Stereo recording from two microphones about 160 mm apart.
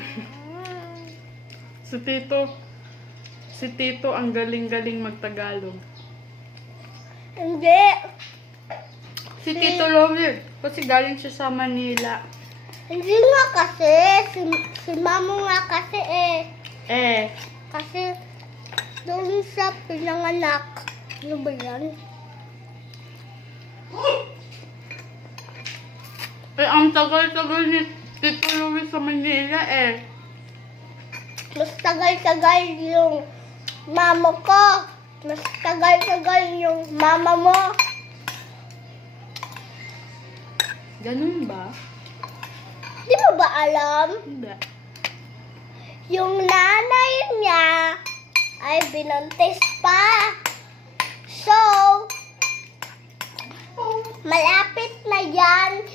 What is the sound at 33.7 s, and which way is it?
Child singing, 5° right (ahead or behind).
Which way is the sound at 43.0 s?
Centre (ahead or behind).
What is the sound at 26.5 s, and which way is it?
A man's voice, 15° right (ahead or behind).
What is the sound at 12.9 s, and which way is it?
A child's voice, centre (ahead or behind).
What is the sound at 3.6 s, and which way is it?
A woman's voice, 15° right (ahead or behind).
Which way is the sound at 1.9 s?
15° right (ahead or behind).